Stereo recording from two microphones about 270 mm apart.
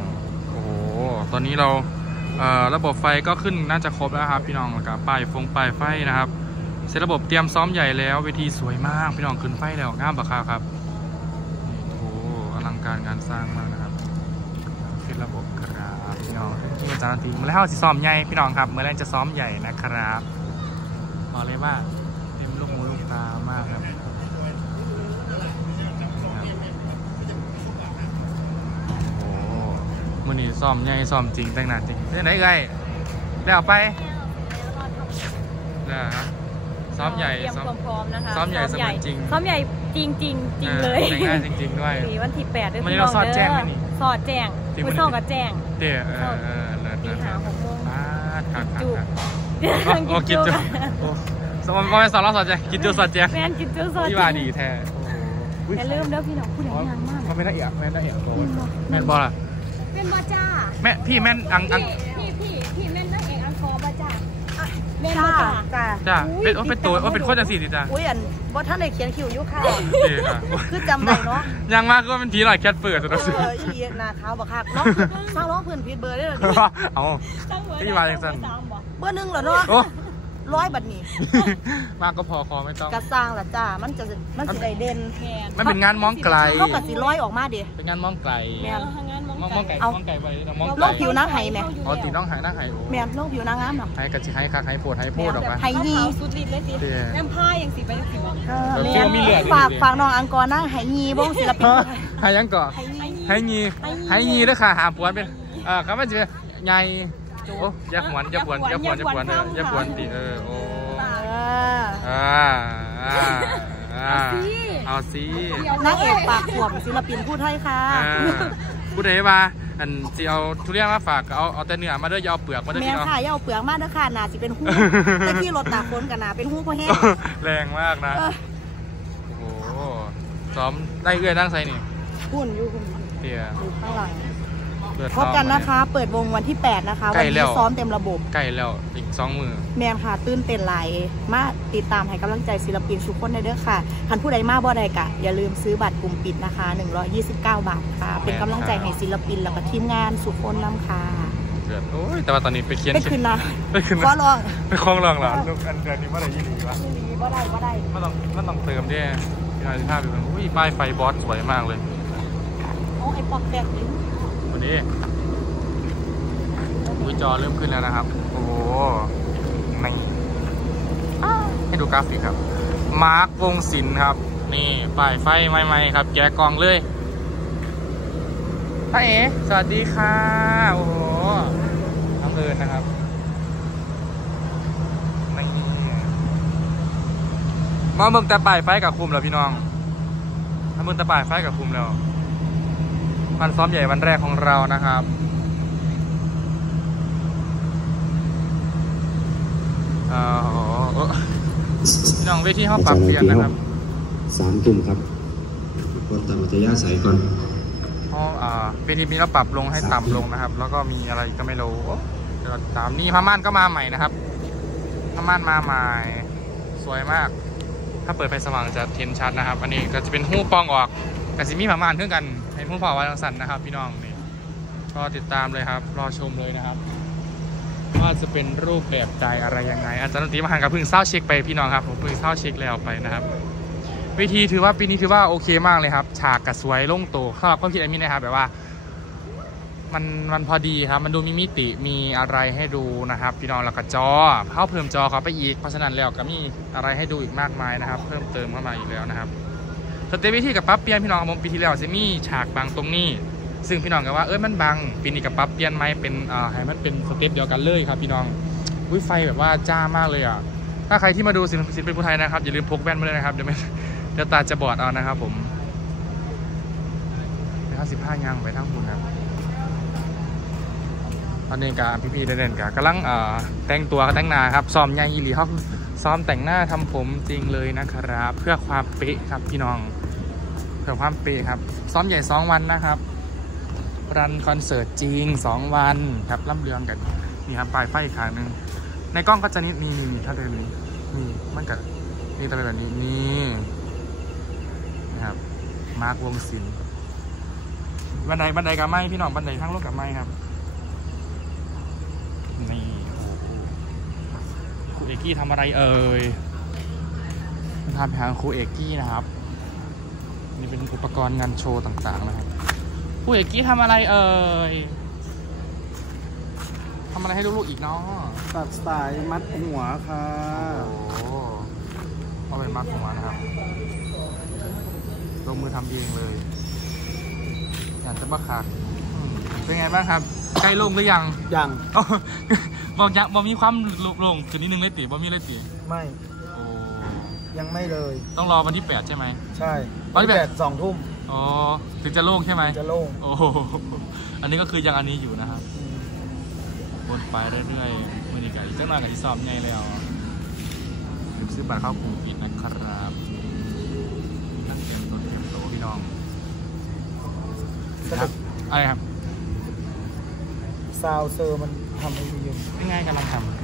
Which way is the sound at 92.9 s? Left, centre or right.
Centre.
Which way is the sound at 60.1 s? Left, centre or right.
Right.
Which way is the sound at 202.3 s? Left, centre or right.
Centre.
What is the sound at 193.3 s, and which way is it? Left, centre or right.
Speech, centre.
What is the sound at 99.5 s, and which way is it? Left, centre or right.
Speech, centre.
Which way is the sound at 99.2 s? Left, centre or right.
Left.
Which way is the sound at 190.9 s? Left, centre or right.
Centre.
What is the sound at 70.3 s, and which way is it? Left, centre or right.
Speech, centre.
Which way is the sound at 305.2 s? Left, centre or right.
Right.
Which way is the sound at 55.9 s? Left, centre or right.
Centre.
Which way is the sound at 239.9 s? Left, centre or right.
Centre.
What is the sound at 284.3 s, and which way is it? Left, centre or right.
A man's voice, right.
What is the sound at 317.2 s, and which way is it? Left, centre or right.
A man's voice, centre.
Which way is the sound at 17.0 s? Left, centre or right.
Centre.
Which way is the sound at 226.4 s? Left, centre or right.
Left.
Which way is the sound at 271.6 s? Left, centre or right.
Centre.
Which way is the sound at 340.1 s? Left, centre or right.
Centre.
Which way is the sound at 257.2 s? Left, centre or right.
Left.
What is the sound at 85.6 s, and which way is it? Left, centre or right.
Speech, centre.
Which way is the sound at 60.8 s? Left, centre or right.
Centre.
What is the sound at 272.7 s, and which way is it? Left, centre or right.
Speech, centre.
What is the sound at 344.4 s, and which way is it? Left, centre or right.
A man's voice, right.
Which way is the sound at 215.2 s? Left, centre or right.
Centre.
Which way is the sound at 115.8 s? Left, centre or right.
Centre.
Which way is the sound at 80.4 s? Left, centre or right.
Centre.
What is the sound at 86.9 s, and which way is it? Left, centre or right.
Speech, centre.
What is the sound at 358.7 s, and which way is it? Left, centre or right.
Speech, centre.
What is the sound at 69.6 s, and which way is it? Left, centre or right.
Speech, centre.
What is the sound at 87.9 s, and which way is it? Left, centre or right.
Speech, centre.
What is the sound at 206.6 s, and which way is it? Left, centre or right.
A man's voice, left.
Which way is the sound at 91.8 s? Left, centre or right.
Centre.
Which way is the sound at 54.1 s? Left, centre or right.
Centre.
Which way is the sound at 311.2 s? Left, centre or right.
Centre.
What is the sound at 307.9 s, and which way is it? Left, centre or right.
A man's voice, centre.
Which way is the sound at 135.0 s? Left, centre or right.
Centre.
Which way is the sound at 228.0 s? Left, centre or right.
Left.